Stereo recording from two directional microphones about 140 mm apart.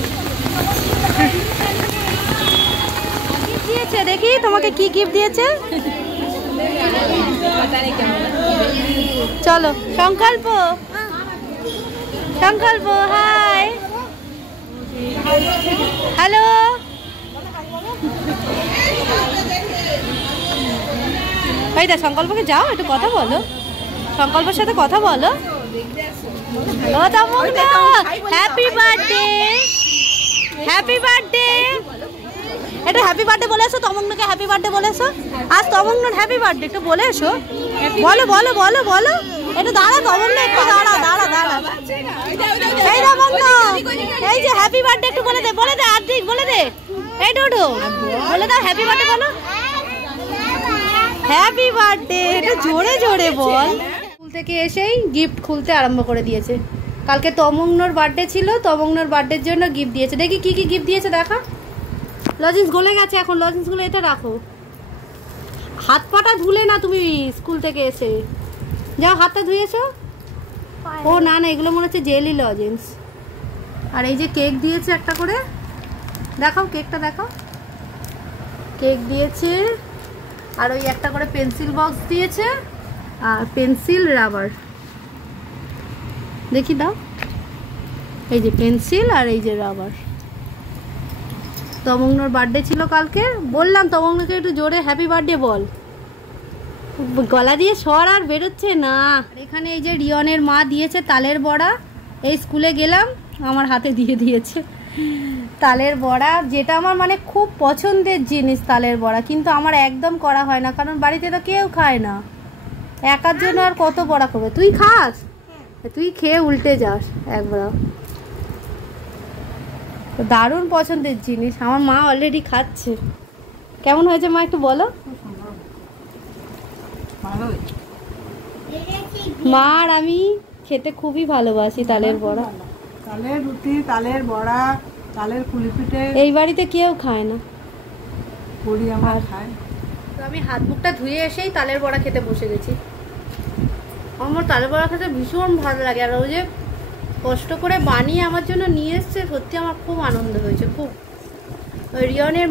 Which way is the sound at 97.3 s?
45° left (ahead or behind).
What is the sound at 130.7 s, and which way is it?
A woman's voice, 45° left (ahead or behind).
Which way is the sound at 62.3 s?
35° left (ahead or behind).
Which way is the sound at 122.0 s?
55° left (ahead or behind).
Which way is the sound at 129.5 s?
40° left (ahead or behind).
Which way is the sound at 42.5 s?
45° left (ahead or behind).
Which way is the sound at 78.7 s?
30° left (ahead or behind).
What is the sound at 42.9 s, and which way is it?
Speech, 25° left (ahead or behind).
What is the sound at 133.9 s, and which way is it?
A woman's voice, centre (ahead or behind).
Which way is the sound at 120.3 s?
20° left (ahead or behind).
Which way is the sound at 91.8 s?
15° left (ahead or behind).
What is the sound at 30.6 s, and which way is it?
Speech, centre (ahead or behind).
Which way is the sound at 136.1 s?
45° left (ahead or behind).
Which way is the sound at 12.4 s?
10° right (ahead or behind).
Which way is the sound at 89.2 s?
15° left (ahead or behind).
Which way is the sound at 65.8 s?
40° left (ahead or behind).